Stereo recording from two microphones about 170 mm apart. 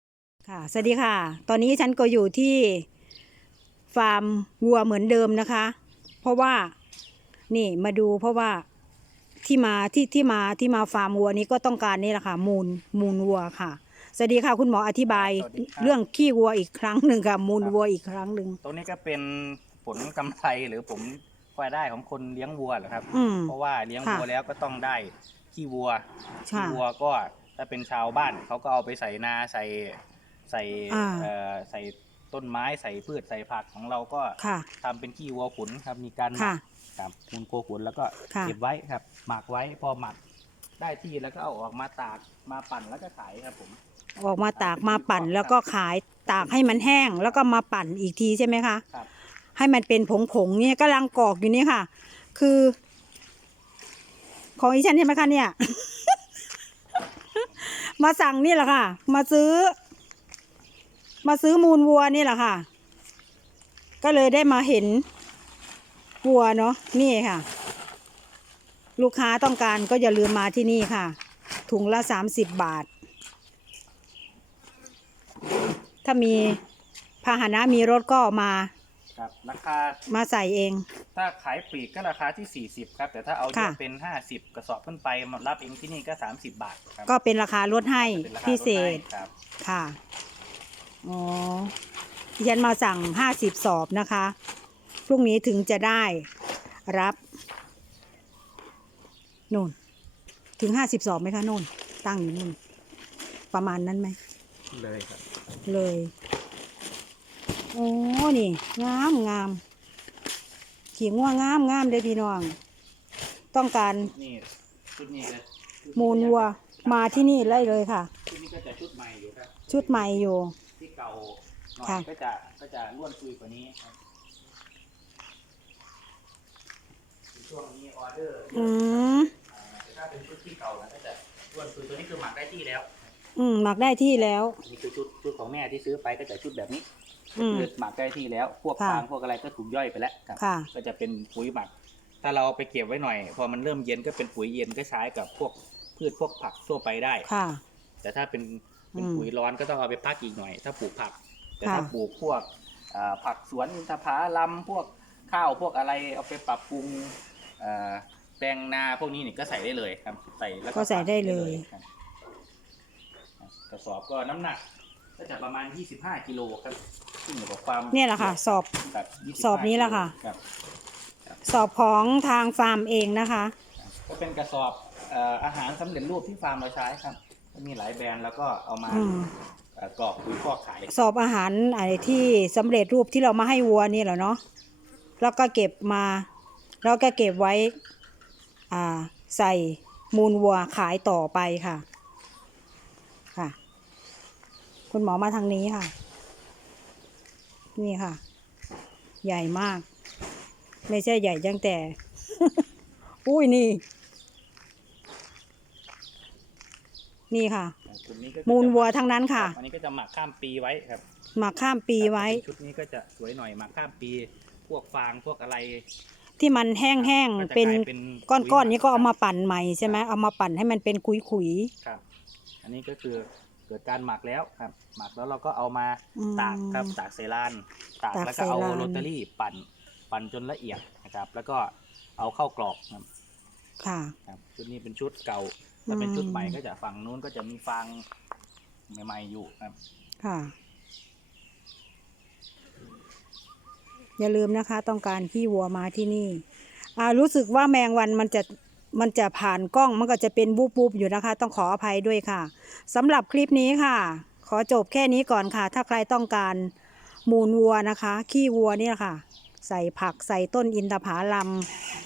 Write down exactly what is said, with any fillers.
ค่ะสวัสดีค่ะตอนนี้ฉันก็อยู่ที่ฟาร์มวัวเหมือนเดิมนะคะเพราะว่านี่มาดูเพราะว่าที่มาที่ที่มาที่มาฟาร์มวัวนี้ก็ต้องการนี่แหละค่ะมูลมูลวัวค่ะสวัสดีค่ะคุณหมออธิบายเรื่องขี้วัวอีกครั้งหนึ่งค่ะมูลวัวอีกครั้งหนึ่งตรงนี้ก็เป็นผลกำไรหรือผลพลอยได้ของคนเลี้ยงวัวเหรอครับเพราะว่าเลี้ยงวัวแล้วก็ต้องได้ขี้วัวขี้วัวก็ถ้าเป็นชาวบ้านเขาก็เอาไปใส่นาใส่ใส่ใส่ต้นไม้ใส่พืชใส่ผักของเราก็ทำเป็นขี้วัวขุนครับมีการหมักครับมูลโคขุนแล้วก็เก็บไว้ครับหมักไว้พอหมักได้ที่แล้วก็เอาออกมาตากมาปั่นแล้วก็ขายครับผมออกมาตากมาปั่นแล้วก็ขายตากให้มันแห้งแล้วก็มาปั่นอีกทีใช่ไหมคะครับให้มันเป็นผงๆเนี่ยกำลังกรอกอยู่นี่ค่ะคือของอีฉันใช่ไหมคะเนี่ย มาสั่งนี่แหละค่ะมาซื้อมาซื้อมูลวัวนี่แหละค่ะก็เลยได้มาเห็นวัวเนาะนี่ค่ะลูกค้าต้องการก็อย่าลืมมาที่นี่ค่ะถุงละสามสิบบาทถ้ามีพาหนะมีรถก็มาครับราคามาใส่เองถ้าขายปลีกก็ราคาที่สี่สิบครับแต่ถ้าเอาจะเป็นห้าสิบกระสอบขึ้นไปรับเองที่นี่ก็สามสิบบาทครับก็เป็นราคาลดให้พิเศษครับค่ะอ๋อที่ฉันมาสั่งห้าสิบสอบนะคะพรุ่งนี้ถึงจะได้รับนู่นถึงห้าสิบสอบไหมคะนู่นตั้งอยู่นู่นประมาณนั้นไหมเลยครับเลยโอ้นี่งามงามขี้งัวงามงามเลยพี่น้องต้องการมูลวัวมาที่นี่ได้เลยค่ะชุดนี้ก็จะชุดใหม่อยู่ครับชุดใหม่อยู่ที่เก่าหน่อยก็จะก็จะล้วนซุยกว่านี้ครับช่วงนี้ออเดอร์อืมแต่ถ้าเป็นชุดที่เก่านะก็จะล้วนซุยตัวนี้คือหมักได้ที่แล้วอืมหมักได้ที่แล้วนี่คือชุดชุดของแม่ที่ซื้อไปก็จะชุดแบบนี้คือหมักได้ที่แล้วพวกฟางพวกอะไรก็ถูกย่อยไปแล้วก็จะเป็นปุ๋ยหมักถ้าเราไปเก็บไว้หน่อยพอมันเริ่มเย็นก็เป็นปุ๋ยเย็นก็ใช้กับพวกพืชพวกผักทั่วไปได้แต่ถ้าเป็นเป็นปุ๋ยร้อนก็ต้องเอาไปพักอีกหน่อยถ้าปลูกผักแต่ถ้าปลูกพวกผักสวนอินทผลัมพวกข้าวพวกอะไรเอาไปปรับปรุงแปลงนาพวกนี้นี่ก็ใส่ได้เลยครับใส่แล้วก็ใส่ได้เลยกระสอบก็น้ำหนักก็จะประมาณยี่สิบห้ากิโลครับขึ้นอยู่กับความเนี่ยแหละค่ะสอบสอบนี้แหละค่ะสอบของทางฟาร์มเองนะคะก็เป็นกระสอบอาหารสำเร็จรูปที่ฟาร์มเราใช้ครับมีหลายแบรนด์แล้วก็เอามากรอกปุ๋ยคอกขายสอบอาหารอะไรที่สำเร็จรูปที่เรามาให้วัวนี่แหละเนาะแล้วก็เก็บมาแล้วก็เก็บไว้อ่าใส่มูลวัวขายต่อไปค่ะค่ะคุณหมอมาทางนี้ค่ะนี่ค่ะใหญ่มากไม่ใช่ใหญ่จังแต่ อุ้ยนี่นี่ค่ะมูลวัวทั้งนั้นค่ะอันนี้ก็จะหมักข้ามปีไว้ครับหมักข้ามปีไว้ชุดนี้ก็จะสวยหน่อยหมักข้ามปีพวกฟางพวกอะไรที่มันแห้งๆเป็นก้อนๆนี้ก็เอามาปั่นใหม่ใช่ไหมเอามาปั่นให้มันเป็นขุยๆครับอันนี้ก็คือเกิดการหมักแล้วครับหมักแล้วเราก็เอามาตากครับตากเซรานตากแล้วก็เอาโรตารี่ปั่นปั่นจนละเอียดนะครับแล้วก็เอาเข้ากรอกครับค่ะครับชุดนี้เป็นชุดเก่าถ้าเป็นชุดใหม่ก็จะฝั่งนู้นก็จะมีฟางใหม่ๆอยู่ครับค่ะอย่าลืมนะคะต้องการขี้วัวมาที่นี่อ่ารู้สึกว่าแมงวันมันจะมันจะผ่านกล้องมันก็จะเป็นบูบบูบอยู่นะคะต้องขออภัยด้วยค่ะสำหรับคลิปนี้ค่ะขอจบแค่นี้ก่อนค่ะถ้าใครต้องการมูลวัวนะคะขี้วัวนี่แหละค่ะใส่ผักใส่ต้นอินทผลัม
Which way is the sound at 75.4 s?
25° left (ahead or behind).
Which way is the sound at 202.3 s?
15° left (ahead or behind).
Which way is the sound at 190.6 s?
5° right (ahead or behind).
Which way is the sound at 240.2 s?
10° right (ahead or behind).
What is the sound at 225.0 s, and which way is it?
Speech, 30° right (ahead or behind).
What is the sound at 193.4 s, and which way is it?
A woman's voice, 5° right (ahead or behind).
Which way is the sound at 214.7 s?
80° right.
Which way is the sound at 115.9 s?
5° right (ahead or behind).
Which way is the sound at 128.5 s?
Centre (ahead or behind).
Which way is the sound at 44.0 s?
5° right (ahead or behind).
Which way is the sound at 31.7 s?
10° left (ahead or behind).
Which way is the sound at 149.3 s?
75° right (ahead or behind).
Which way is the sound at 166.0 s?
25° left (ahead or behind).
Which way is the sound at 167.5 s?
15° left (ahead or behind).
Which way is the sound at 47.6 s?
5° right (ahead or behind).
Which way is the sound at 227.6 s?
5° right (ahead or behind).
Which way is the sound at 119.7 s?
5° right (ahead or behind).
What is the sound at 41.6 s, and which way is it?
Speech, 15° left (ahead or behind).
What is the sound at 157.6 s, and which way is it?
Speech, 10° left (ahead or behind).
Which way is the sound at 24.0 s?
Centre (ahead or behind).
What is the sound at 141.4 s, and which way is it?
Speech, 45° right (ahead or behind).